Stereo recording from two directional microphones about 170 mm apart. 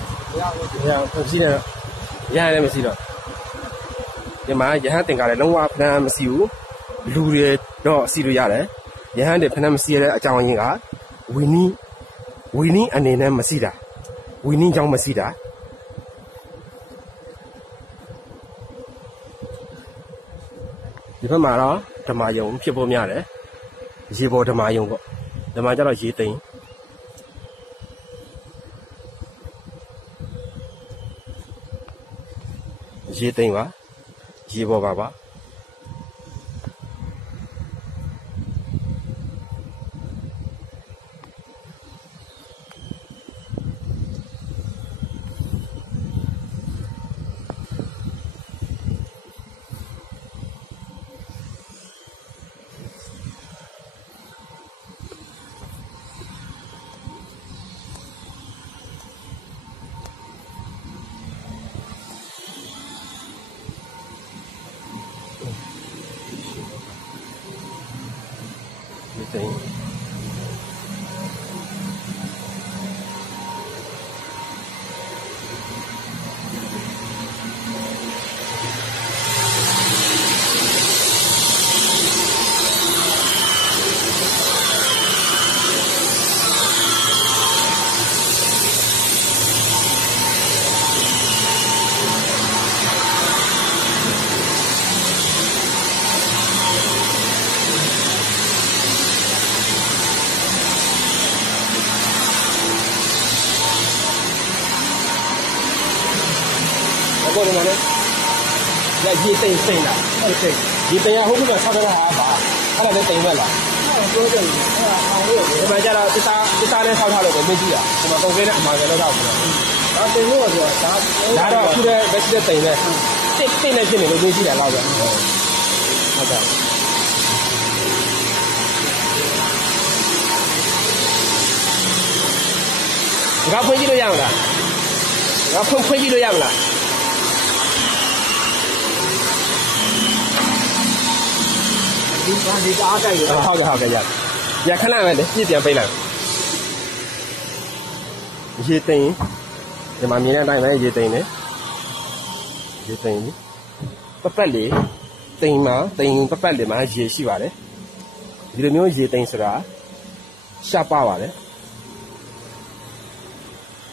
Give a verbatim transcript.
မရဘူးမရှိတယ်ရဟန်းလည်းမရှိတော့ဒီမှာရဟန်းတင်ကားလည်းလုံးဝဖဏန်းမရှိဘူးလူတွေတော့စီလို့ရတယ်ရဟန်းတွေဖဏန်းမရှိတဲ့အကြောင်းရင်းကဝီနီးဝီနီးအနေနဲ့မရှိတာဝီနီးကြောင့်မရှိတာဒီဘက်မှာတော့ဓမ္မယုံဖြစ်ဖို့များတယ်ရေပေါ်ဓမ္မယုံပေါ့ဓမ္မကျတော့ရေသိမ်းရေသိမ်းပါရေပေါ်ပါပါthing. Apa ni mana? Ya, ye teng teng lah. Okay. Ye teng yang hukum yang sampai lah apa? Kalau dia teng mana? Ah, betul. Ah, awak. Macam mana kita kita ni tahu tahu tu mesti ya. Cuma kau kena macam mana tahu? Ah, teng tu apa? Dah dah sudah mesti teng ni. Teng teng ni sini mesti dah tahu. Ada. Gak pun itu yang lah. Gak pun pun itu yang lah. Đi ra cái gì đó. Thôi rồi kìa. Giờ khả năng này để chi tiền bây giờ. Gì tiền. Thì mà mình đang nói gì tiền đấy. Gì tiền. Bắt bắt đi. Tiền mà, tiền bắt bắt đi mà gì xí vào đấy. Vì nếu gì tiền sửa. Sao bao vào đấy.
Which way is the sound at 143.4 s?
25° right (ahead or behind).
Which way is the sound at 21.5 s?
Centre (ahead or behind).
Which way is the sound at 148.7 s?
5° left (ahead or behind).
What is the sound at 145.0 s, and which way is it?
Speech, centre (ahead or behind).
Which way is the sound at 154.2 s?
15° right (ahead or behind).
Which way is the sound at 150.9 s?
Centre (ahead or behind).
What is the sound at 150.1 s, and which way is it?
Speech, 20° right (ahead or behind).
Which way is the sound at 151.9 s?
35° right (ahead or behind).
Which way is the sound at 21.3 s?
20° right (ahead or behind).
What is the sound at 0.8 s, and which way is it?
Speech, 25° right (ahead or behind).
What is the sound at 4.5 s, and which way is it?
A man's voice, centre (ahead or behind).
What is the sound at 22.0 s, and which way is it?
A man's voice, 15° right (ahead or behind).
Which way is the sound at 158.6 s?
15° right (ahead or behind).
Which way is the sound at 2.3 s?
5° left (ahead or behind).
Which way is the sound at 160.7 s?
20° right (ahead or behind).